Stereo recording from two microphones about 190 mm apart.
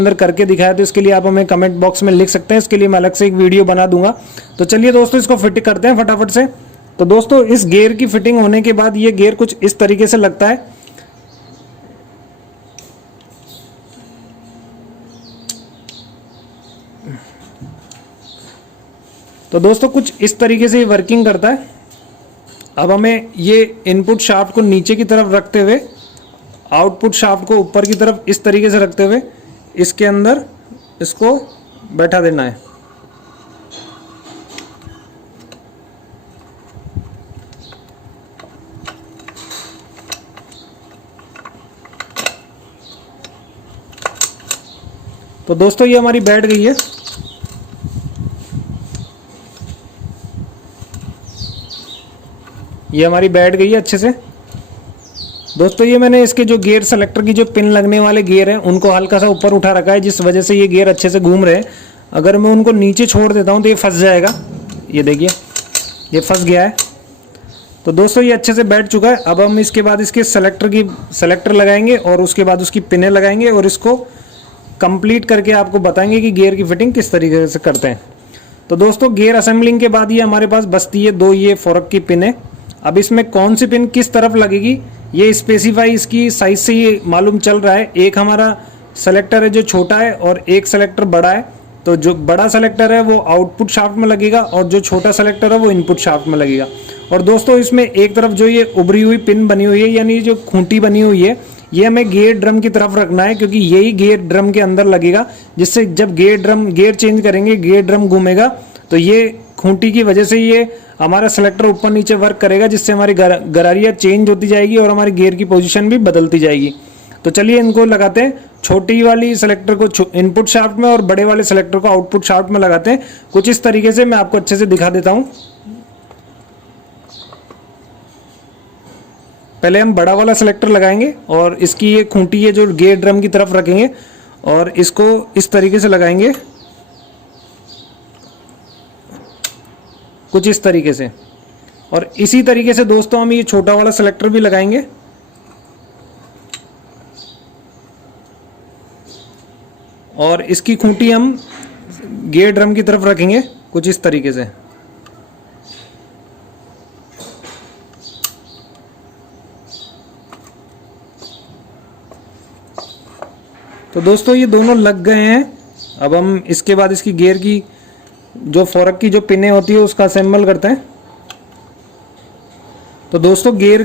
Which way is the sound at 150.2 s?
50° left (ahead or behind).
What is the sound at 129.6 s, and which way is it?
Speech, 55° left (ahead or behind).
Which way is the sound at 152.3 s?
50° left (ahead or behind).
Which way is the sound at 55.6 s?
50° left (ahead or behind).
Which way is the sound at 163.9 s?
55° left (ahead or behind).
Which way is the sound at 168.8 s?
55° left (ahead or behind).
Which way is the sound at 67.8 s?
50° left (ahead or behind).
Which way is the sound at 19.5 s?
45° left (ahead or behind).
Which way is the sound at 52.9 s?
45° left (ahead or behind).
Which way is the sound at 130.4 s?
45° left (ahead or behind).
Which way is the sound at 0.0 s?
45° left (ahead or behind).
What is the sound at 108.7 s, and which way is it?
Speech, 50° left (ahead or behind).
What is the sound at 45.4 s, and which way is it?
Speech, 50° left (ahead or behind).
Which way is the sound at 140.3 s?
45° left (ahead or behind).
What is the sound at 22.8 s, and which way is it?
A man's voice, 55° left (ahead or behind).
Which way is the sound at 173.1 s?
50° left (ahead or behind).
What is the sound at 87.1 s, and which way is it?
A man's voice, 50° left (ahead or behind).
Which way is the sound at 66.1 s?
50° left (ahead or behind).